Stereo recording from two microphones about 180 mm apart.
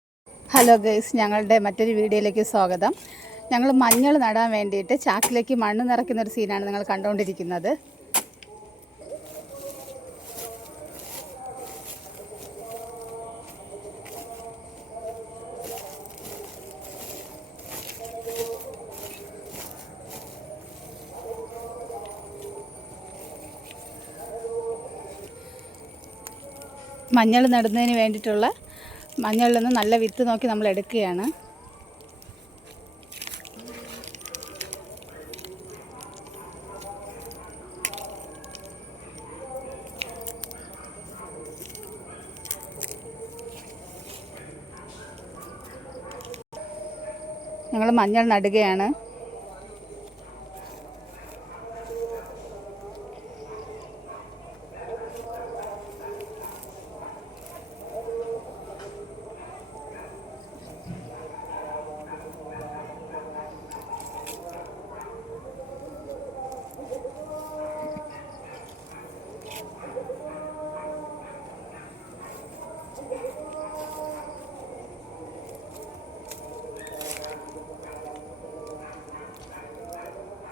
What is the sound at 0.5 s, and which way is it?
Speech, centre (ahead or behind).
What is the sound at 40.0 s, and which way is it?
Music, 35° right (ahead or behind).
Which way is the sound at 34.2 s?
40° right (ahead or behind).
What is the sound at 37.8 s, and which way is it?
Drip, 40° right (ahead or behind).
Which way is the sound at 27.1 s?
5° left (ahead or behind).